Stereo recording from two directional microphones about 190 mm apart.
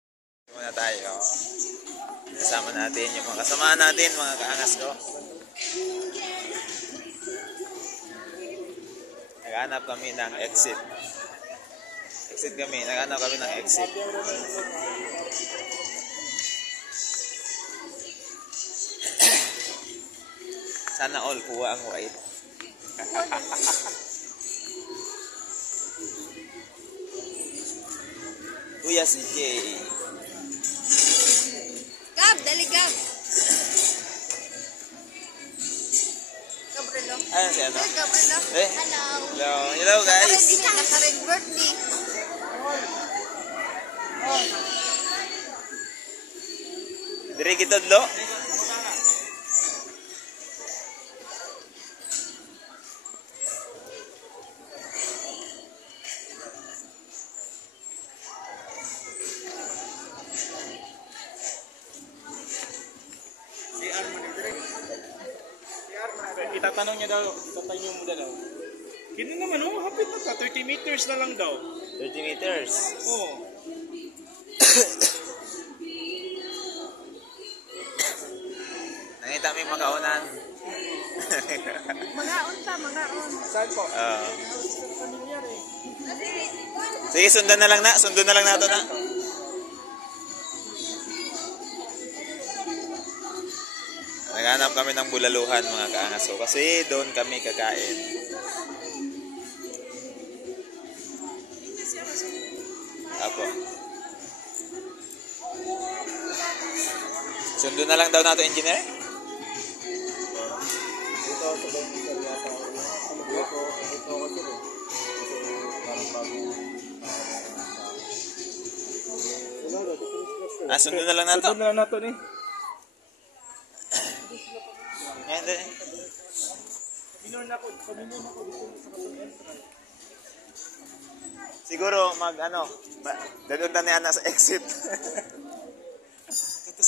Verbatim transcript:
Muna tayo. Kasama natin yung mga kasama natin, mga kaangas ko. Naghanap kami ng exit. Exit kami, naghanap kami ng exit. Sana all kuha ang white. Kuya si Jay. Gab, dali Gab. Gabrielo. Ayun si ano? Gabrielo. Eh? Hello. Hello. Hello guys. Hindi ka naka-red birthday. Diri kita dlo. Itatanong niya daw, itatanong mo daw. Kino naman, oh, hapit na ka, thirty meters na lang daw. thirty meters? Oo. Nangita may magaunan. Magaon ta, magaon. Saan po? Uh, Sige, sundan na lang na, sundan na lang nato na. Naghanap kami ng bulaluhan mga kaangaso kasi doon kami kakain. Apo. Sundo na lang daw nato engineer? Dito ako sa bangkal yata. Dito ako dito ako sir. Kasi parang bago. Ah, sundo na lang nato. Sundo na lang nato ni. Hindi. Pabinor na ko, pabinor na ko dito sa katong entrance. Siguro mag ano, daduntan niya na sa exit.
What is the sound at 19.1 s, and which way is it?
Cough, centre (ahead or behind).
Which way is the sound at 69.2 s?
65° right (ahead or behind).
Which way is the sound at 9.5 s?
5° right (ahead or behind).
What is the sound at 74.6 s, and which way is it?
Cough, centre (ahead or behind).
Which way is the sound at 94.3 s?
5° right (ahead or behind).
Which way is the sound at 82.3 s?
10° right (ahead or behind).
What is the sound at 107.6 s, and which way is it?
A man's voice, 5° right (ahead or behind).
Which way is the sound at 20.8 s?
Centre (ahead or behind).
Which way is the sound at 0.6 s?
Centre (ahead or behind).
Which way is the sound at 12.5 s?
5° right (ahead or behind).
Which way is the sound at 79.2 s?
Centre (ahead or behind).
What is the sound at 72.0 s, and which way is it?
Speech, centre (ahead or behind).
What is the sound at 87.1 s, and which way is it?
A man's voice, 10° right (ahead or behind).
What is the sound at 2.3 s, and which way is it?
Speech, centre (ahead or behind).